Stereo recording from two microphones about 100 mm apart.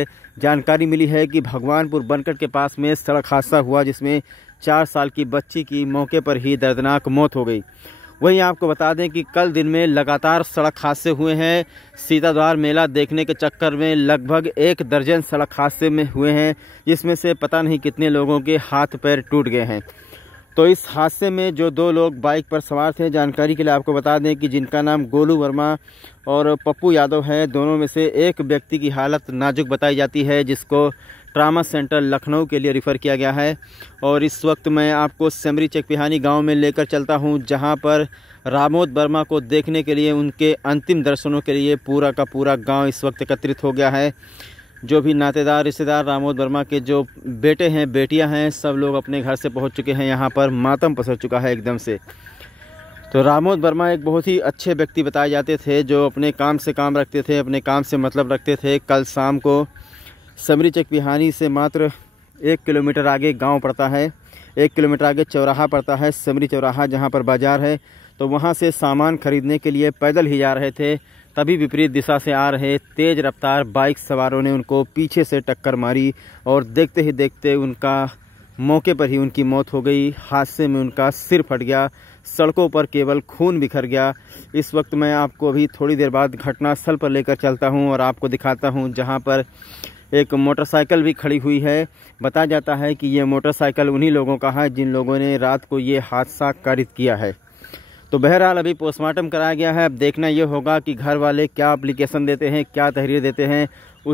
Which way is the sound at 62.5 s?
20° left (ahead or behind).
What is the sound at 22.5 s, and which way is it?
Speech, 20° left (ahead or behind).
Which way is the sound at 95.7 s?
15° left (ahead or behind).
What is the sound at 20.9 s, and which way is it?
Speech, 25° left (ahead or behind).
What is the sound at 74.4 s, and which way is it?
Speech, 35° left (ahead or behind).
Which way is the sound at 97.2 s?
35° left (ahead or behind).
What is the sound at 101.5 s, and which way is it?
Speech, 30° left (ahead or behind).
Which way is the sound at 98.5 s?
10° left (ahead or behind).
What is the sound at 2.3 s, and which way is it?
Speech, 15° left (ahead or behind).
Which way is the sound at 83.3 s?
30° left (ahead or behind).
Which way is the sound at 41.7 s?
5° right (ahead or behind).